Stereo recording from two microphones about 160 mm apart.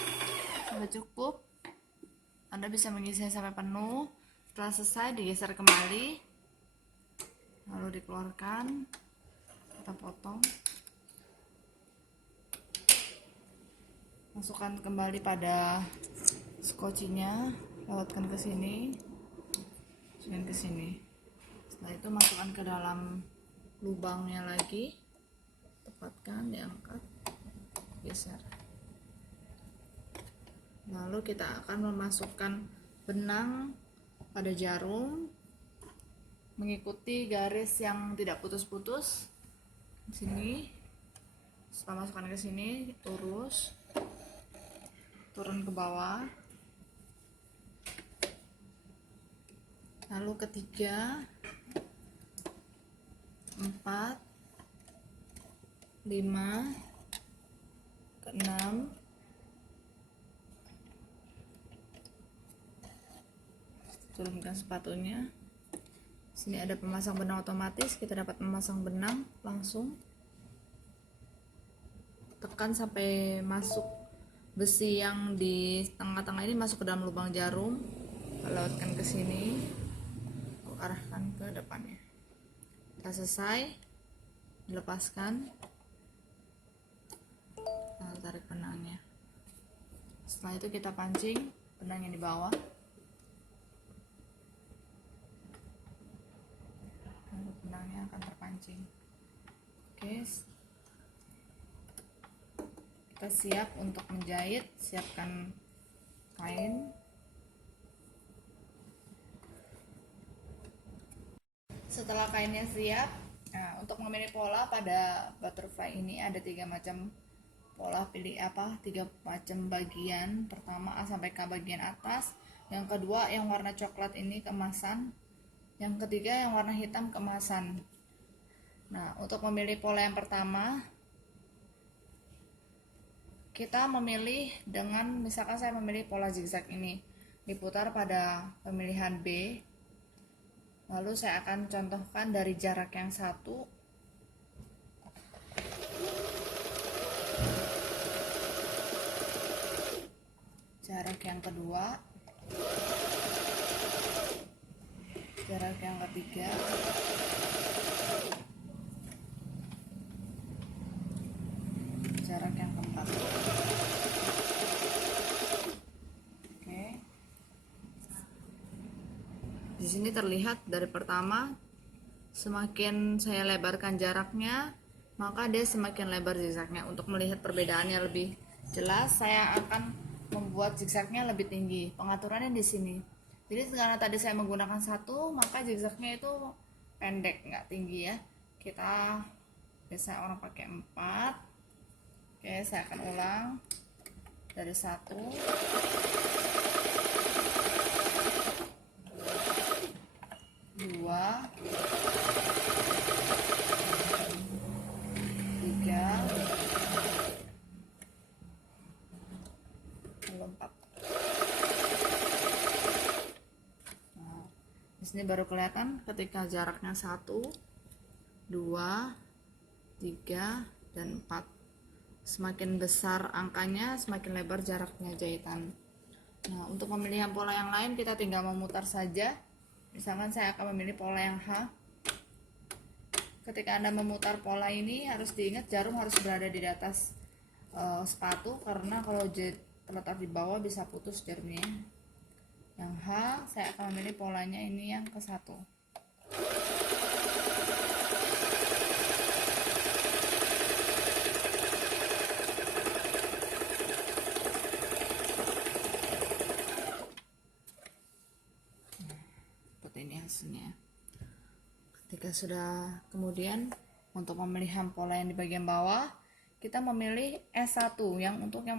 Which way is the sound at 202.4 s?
10° right (ahead or behind).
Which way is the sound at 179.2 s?
50° left (ahead or behind).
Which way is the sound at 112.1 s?
60° left (ahead or behind).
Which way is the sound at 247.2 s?
10° right (ahead or behind).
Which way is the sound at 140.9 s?
60° left (ahead or behind).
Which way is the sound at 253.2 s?
10° right (ahead or behind).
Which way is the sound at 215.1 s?
60° left (ahead or behind).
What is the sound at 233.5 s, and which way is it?
Speech, 60° left (ahead or behind).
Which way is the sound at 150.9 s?
65° left (ahead or behind).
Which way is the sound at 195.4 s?
10° right (ahead or behind).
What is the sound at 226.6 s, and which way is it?
A woman's voice, 40° left (ahead or behind).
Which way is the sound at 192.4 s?
70° left (ahead or behind).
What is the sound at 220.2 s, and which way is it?
A woman's voice, 15° left (ahead or behind).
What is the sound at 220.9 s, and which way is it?
Speech, 25° left (ahead or behind).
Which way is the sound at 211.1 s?
10° right (ahead or behind).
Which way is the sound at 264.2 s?
55° left (ahead or behind).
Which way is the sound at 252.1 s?
10° right (ahead or behind).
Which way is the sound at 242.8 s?
60° left (ahead or behind).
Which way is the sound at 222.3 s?
15° left (ahead or behind).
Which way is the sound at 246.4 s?
5° right (ahead or behind).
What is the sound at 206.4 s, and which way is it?
Water, 5° right (ahead or behind).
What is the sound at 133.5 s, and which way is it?
Speech, 60° left (ahead or behind).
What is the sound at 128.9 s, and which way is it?
Speech, 65° left (ahead or behind).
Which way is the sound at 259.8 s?
45° left (ahead or behind).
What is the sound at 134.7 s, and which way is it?
A woman's voice, 55° left (ahead or behind).